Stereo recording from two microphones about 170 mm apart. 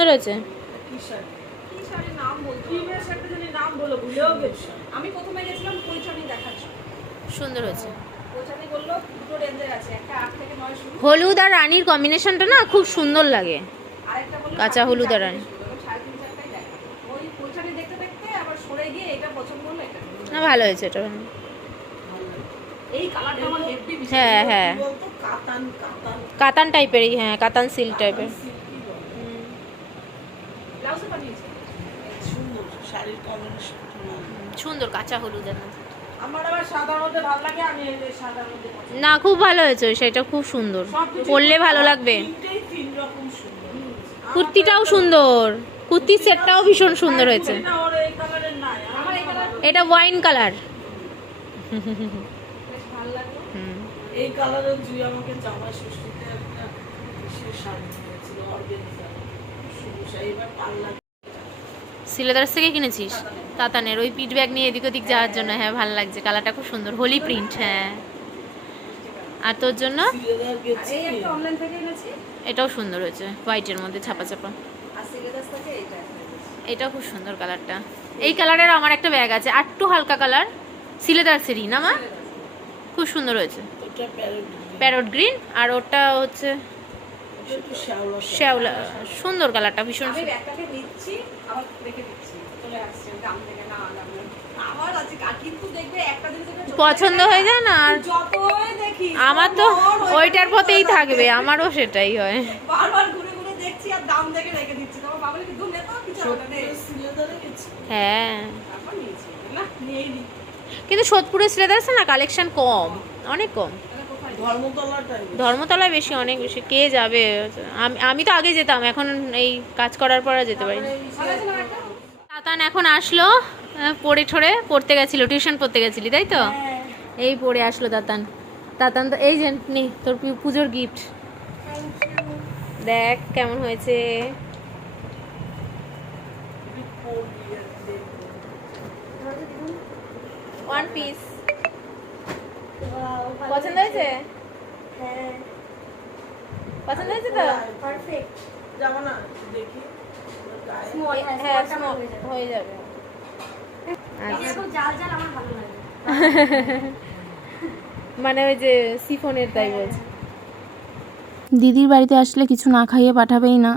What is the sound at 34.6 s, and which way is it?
A woman's voice, centre (ahead or behind).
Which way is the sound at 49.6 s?
25° left (ahead or behind).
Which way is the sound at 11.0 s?
10° left (ahead or behind).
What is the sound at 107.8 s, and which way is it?
A woman's voice, 5° left (ahead or behind).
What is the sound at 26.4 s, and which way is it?
A woman's voice, 5° left (ahead or behind).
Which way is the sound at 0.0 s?
30° left (ahead or behind).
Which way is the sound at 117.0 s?
10° left (ahead or behind).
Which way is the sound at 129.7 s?
30° right (ahead or behind).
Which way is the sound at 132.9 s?
5° right (ahead or behind).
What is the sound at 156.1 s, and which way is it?
A woman's voice, 25° left (ahead or behind).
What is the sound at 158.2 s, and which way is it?
A woman's voice, 15° left (ahead or behind).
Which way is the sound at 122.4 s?
5° left (ahead or behind).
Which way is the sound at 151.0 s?
15° left (ahead or behind).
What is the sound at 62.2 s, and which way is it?
A woman's voice, 5° left (ahead or behind).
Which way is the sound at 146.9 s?
15° left (ahead or behind).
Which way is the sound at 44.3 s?
40° left (ahead or behind).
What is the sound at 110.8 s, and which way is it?
A woman's voice, 15° left (ahead or behind).